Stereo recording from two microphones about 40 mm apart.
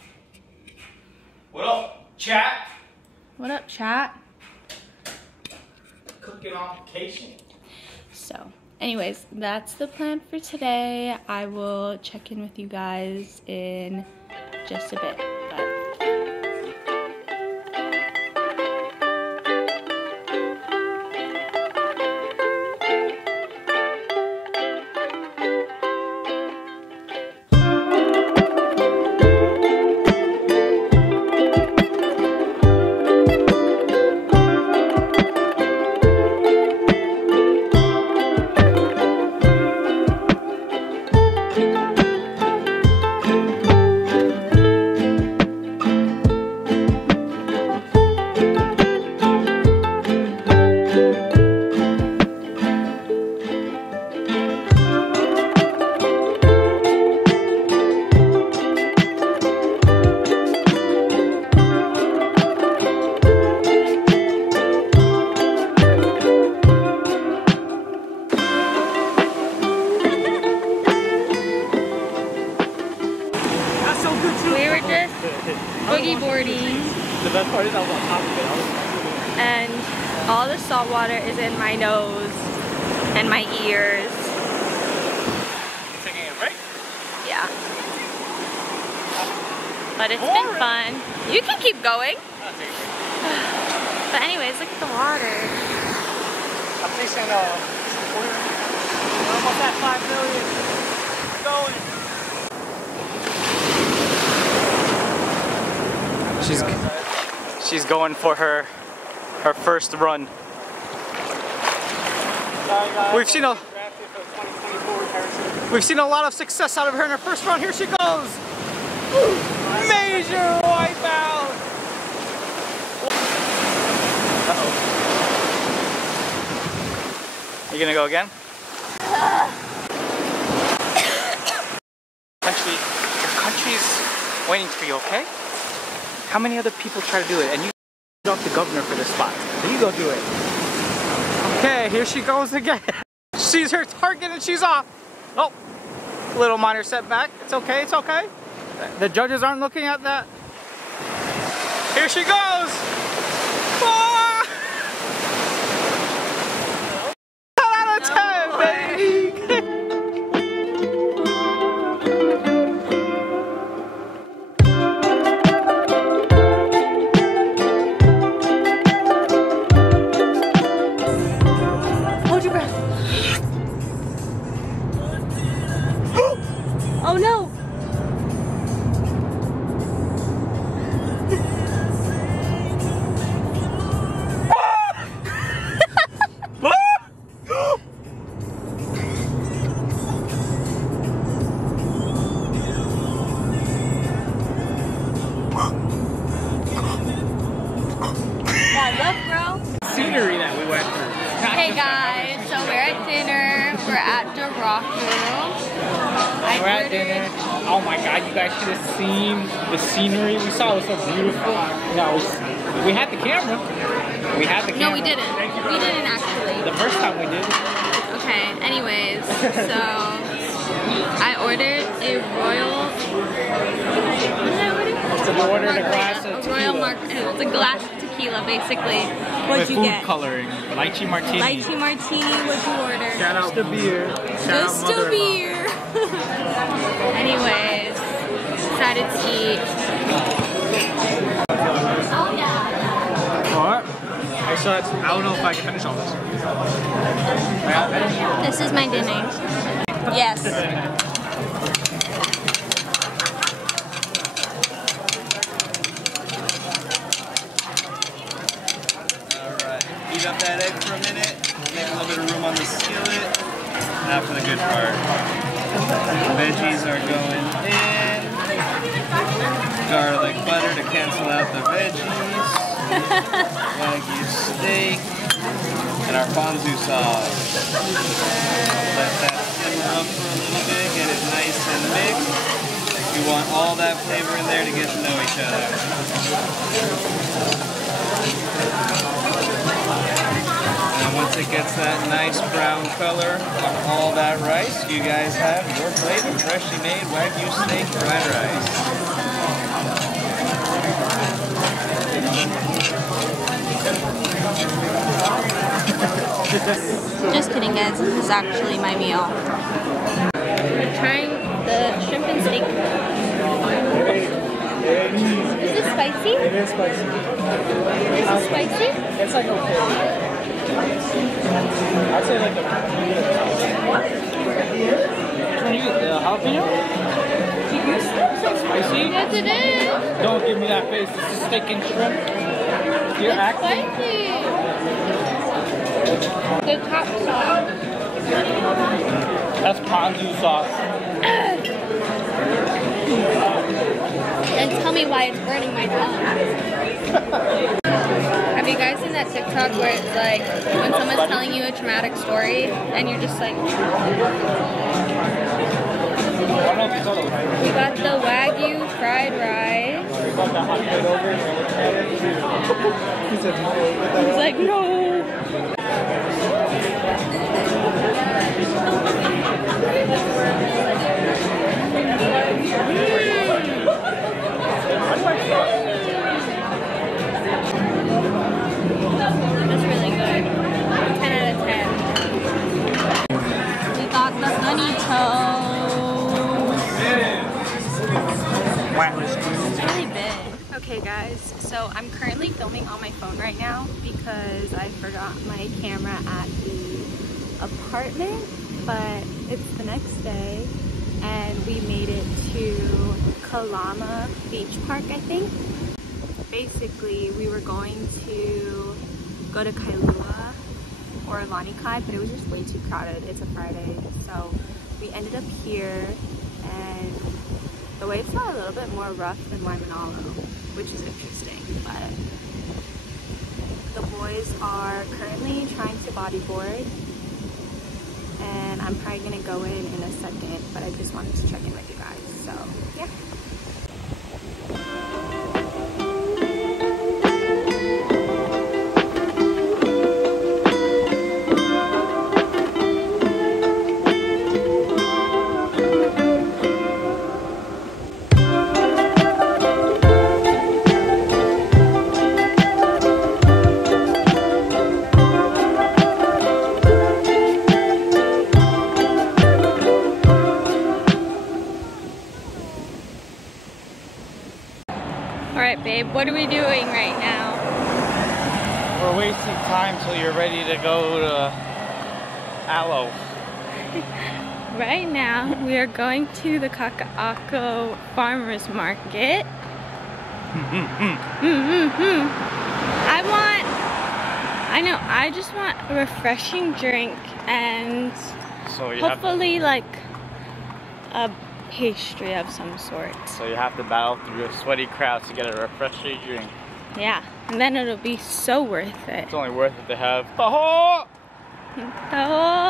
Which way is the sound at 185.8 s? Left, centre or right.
Centre.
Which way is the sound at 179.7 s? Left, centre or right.
Left.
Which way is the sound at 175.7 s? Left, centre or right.
Right.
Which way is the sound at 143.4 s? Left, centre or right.
Centre.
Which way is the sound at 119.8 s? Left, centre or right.
Centre.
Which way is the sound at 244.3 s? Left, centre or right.
Left.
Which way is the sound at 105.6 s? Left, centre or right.
Right.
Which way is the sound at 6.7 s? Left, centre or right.
Left.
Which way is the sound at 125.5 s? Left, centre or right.
Centre.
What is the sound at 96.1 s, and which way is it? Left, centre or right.
Waves, right.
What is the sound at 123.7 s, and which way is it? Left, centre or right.
Waterfall, left.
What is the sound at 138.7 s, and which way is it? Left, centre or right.
Speech, centre.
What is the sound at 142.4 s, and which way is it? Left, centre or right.
Speech, right.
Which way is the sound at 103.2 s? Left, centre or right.
Right.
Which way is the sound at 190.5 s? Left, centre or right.
Left.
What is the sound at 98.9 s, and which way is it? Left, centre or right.
Vehicle, centre.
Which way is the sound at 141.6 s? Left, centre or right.
Centre.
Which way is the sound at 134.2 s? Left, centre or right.
Centre.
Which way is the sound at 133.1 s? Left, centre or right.
Centre.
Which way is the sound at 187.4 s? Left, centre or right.
Centre.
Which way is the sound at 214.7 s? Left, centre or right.
Centre.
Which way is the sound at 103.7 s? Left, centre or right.
Centre.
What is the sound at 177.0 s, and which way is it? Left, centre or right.
Music, right.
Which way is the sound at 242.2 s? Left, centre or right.
Left.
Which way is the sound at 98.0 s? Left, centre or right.
Left.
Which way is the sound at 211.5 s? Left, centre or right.
Left.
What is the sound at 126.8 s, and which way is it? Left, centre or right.
Ocean, centre.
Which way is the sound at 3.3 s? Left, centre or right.
Right.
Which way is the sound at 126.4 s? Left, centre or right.
Centre.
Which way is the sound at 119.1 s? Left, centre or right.
Centre.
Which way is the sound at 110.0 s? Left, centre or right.
Centre.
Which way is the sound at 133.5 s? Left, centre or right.
Right.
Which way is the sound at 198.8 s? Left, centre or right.
Centre.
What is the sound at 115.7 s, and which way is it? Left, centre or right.
Speech, centre.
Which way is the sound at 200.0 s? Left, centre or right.
Left.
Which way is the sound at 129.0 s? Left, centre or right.
Centre.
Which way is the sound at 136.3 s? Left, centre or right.
Right.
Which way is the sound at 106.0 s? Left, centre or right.
Right.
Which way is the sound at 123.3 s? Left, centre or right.
Centre.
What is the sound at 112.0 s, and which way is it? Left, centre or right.
Boat, left.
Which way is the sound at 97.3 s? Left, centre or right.
Left.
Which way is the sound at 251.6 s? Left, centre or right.
Centre.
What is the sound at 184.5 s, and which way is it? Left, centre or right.
Fowl, right.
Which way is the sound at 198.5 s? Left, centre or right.
Centre.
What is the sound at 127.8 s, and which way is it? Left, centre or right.
Speech, centre.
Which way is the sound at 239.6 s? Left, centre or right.
Left.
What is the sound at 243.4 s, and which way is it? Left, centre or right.
Music, right.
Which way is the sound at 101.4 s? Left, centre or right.
Right.